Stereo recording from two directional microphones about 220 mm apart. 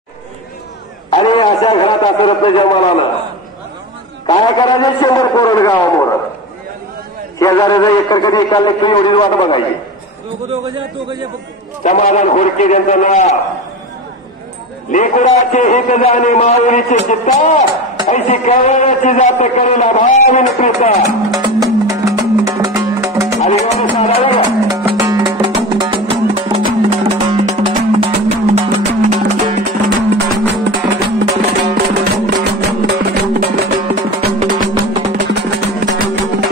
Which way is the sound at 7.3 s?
15° left (ahead or behind).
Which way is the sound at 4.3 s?
20° left (ahead or behind).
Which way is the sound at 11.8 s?
35° left (ahead or behind).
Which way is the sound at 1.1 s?
20° left (ahead or behind).